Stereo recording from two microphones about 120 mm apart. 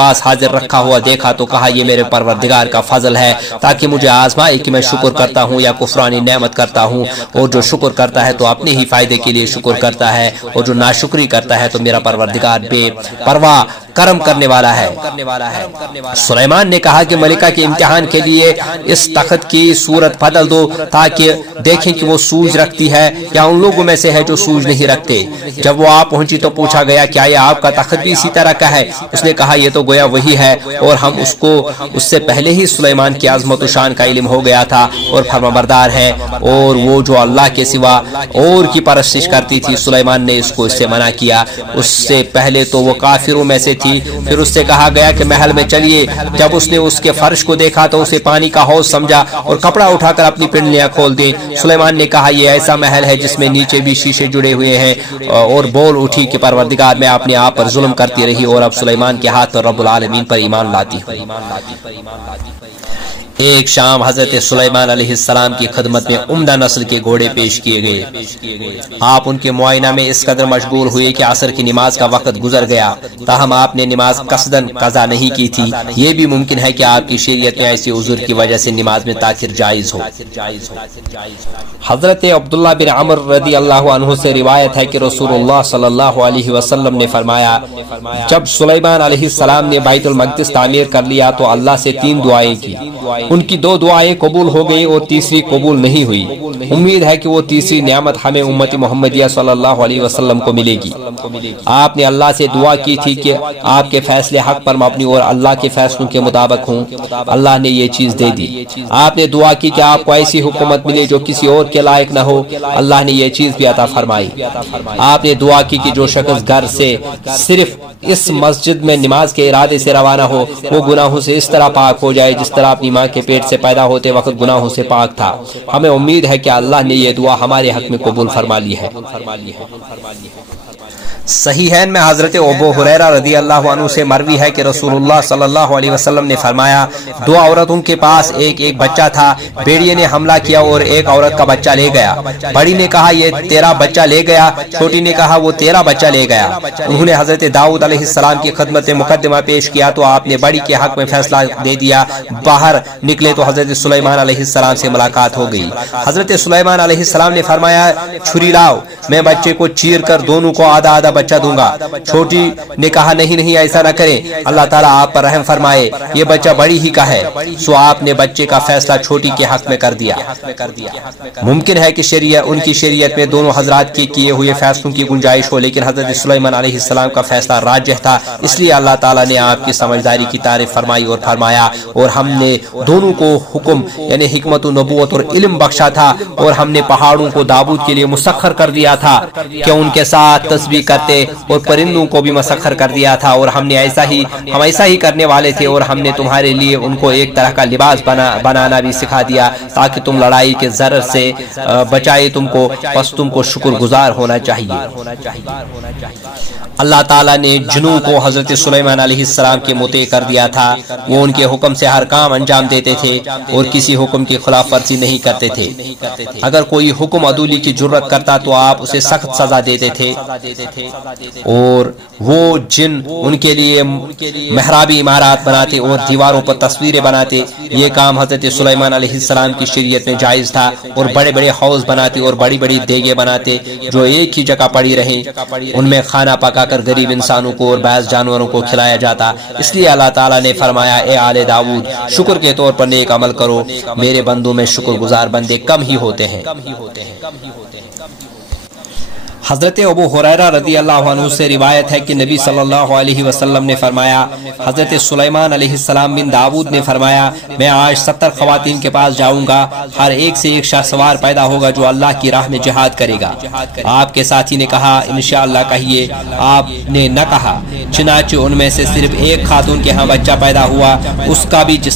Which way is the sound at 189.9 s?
25° right (ahead or behind).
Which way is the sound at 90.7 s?
50° right (ahead or behind).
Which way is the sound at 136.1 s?
30° right (ahead or behind).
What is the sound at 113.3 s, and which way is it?
Speech, 50° right (ahead or behind).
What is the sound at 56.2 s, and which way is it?
Speech, 40° right (ahead or behind).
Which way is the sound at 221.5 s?
35° right (ahead or behind).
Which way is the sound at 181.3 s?
35° right (ahead or behind).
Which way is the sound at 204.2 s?
25° right (ahead or behind).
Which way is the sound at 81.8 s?
45° right (ahead or behind).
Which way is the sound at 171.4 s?
35° right (ahead or behind).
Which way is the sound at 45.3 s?
40° right (ahead or behind).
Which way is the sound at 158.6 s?
30° right (ahead or behind).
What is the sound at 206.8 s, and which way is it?
A man's voice, 35° right (ahead or behind).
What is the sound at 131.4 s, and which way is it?
Speech, 35° right (ahead or behind).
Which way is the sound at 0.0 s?
35° right (ahead or behind).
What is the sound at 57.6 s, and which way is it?
Speech, 25° right (ahead or behind).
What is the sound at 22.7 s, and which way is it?
Speech, 35° right (ahead or behind).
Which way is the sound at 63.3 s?
40° right (ahead or behind).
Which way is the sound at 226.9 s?
40° right (ahead or behind).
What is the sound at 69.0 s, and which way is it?
A man's voice, 35° right (ahead or behind).